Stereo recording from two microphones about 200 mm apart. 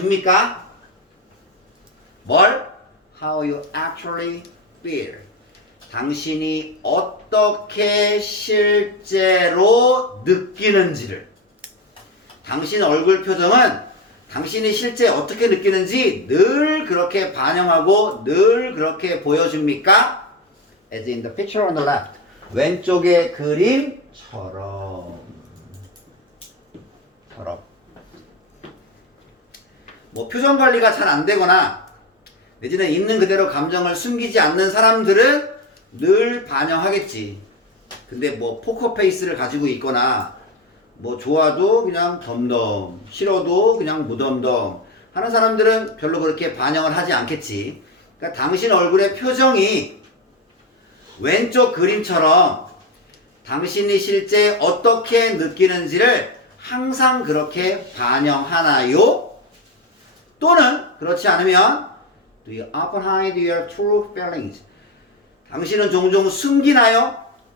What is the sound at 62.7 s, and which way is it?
Speech, 55° left (ahead or behind).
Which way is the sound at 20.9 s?
30° left (ahead or behind).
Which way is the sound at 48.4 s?
55° left (ahead or behind).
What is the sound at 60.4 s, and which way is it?
Speech, 55° left (ahead or behind).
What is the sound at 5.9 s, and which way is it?
Speech, 55° left (ahead or behind).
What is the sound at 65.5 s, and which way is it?
Speech, 50° left (ahead or behind).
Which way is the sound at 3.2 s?
55° left (ahead or behind).